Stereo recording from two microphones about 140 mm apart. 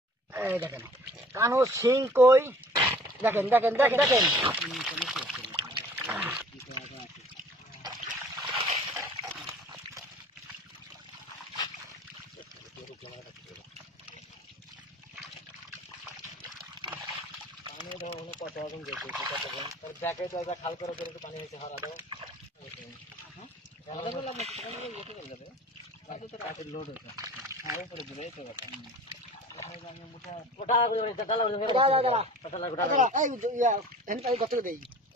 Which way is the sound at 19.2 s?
30° right (ahead or behind).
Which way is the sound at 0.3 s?
15° right (ahead or behind).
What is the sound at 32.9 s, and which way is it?
Speech, 65° right (ahead or behind).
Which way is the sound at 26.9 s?
20° right (ahead or behind).